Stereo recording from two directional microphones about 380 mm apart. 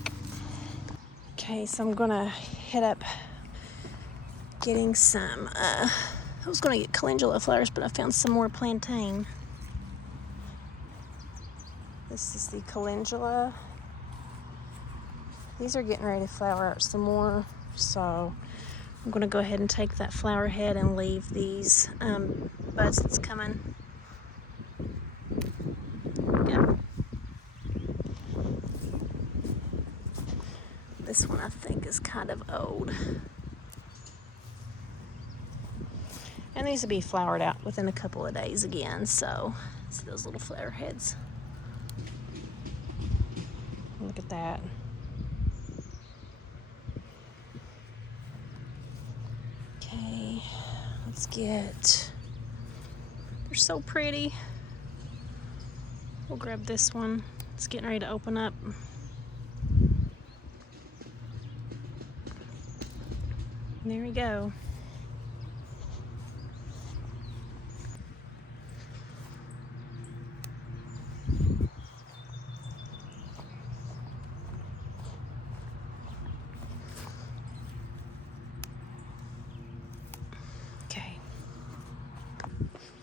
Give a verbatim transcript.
Okay, so I'm gonna head up getting some, uh, I was gonna get calendula flowers, but I found some more plantain. This is the calendula. These are getting ready to flower out some more, so I'm gonna go ahead and take that flower head and leave these um, buds that's coming. Go. This one I think is kind of old. And these will be flowered out within a couple of days again, so see those little flower heads. Look at that. Okay, let's get, they're so pretty. We'll grab this one. It's getting ready to open up. There we go.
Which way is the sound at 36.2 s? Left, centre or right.
Centre.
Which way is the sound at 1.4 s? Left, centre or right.
Centre.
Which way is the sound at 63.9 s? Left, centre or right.
Centre.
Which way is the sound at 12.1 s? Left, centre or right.
Centre.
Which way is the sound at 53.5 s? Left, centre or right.
Centre.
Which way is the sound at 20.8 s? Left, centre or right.
Centre.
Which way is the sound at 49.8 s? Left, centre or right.
Centre.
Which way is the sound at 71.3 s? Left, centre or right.
Left.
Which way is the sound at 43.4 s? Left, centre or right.
Right.